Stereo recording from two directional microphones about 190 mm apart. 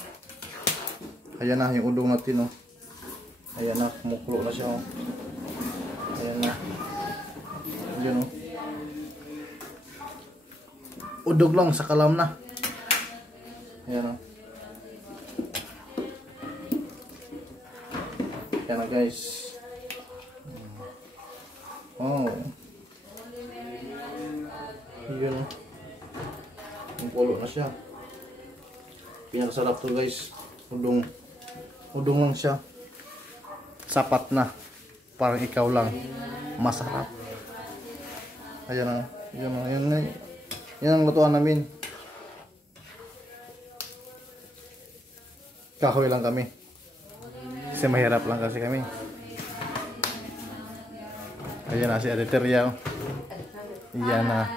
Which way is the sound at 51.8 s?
5° right (ahead or behind).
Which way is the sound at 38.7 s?
15° right (ahead or behind).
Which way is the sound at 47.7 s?
10° right (ahead or behind).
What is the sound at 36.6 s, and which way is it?
Speech, 5° right (ahead or behind).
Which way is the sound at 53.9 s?
Centre (ahead or behind).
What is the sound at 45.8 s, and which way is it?
A man's voice, 20° right (ahead or behind).